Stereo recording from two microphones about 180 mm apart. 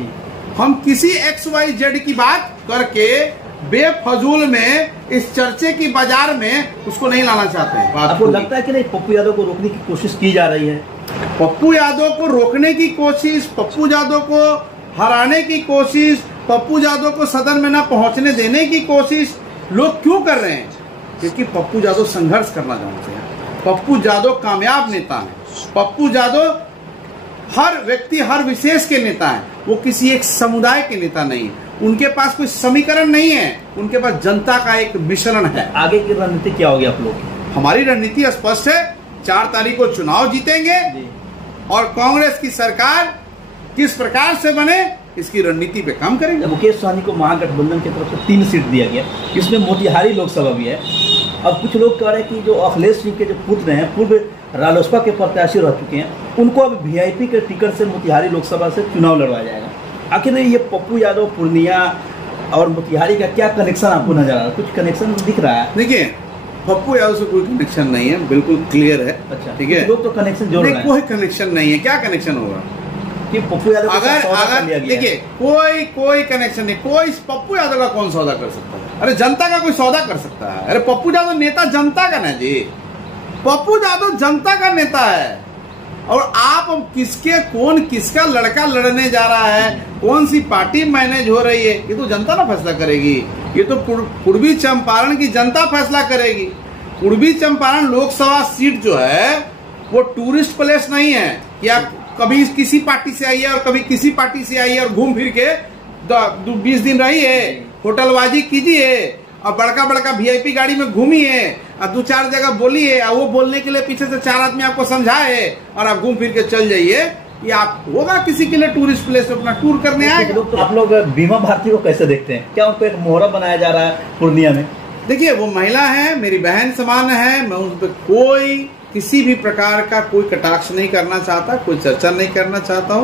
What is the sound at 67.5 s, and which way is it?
Speech, 15° left (ahead or behind).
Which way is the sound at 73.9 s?
15° left (ahead or behind).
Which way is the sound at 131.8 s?
15° left (ahead or behind).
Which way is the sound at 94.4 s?
10° left (ahead or behind).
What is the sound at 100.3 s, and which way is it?
Speech, 10° left (ahead or behind).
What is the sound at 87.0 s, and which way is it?
Speech, 15° left (ahead or behind).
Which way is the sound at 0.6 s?
15° left (ahead or behind).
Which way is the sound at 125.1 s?
15° left (ahead or behind).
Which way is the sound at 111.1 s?
10° left (ahead or behind).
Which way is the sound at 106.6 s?
10° left (ahead or behind).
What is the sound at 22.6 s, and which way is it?
A man's voice, 10° left (ahead or behind).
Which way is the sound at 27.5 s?
15° left (ahead or behind).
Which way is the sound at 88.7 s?
10° left (ahead or behind).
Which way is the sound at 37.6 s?
15° left (ahead or behind).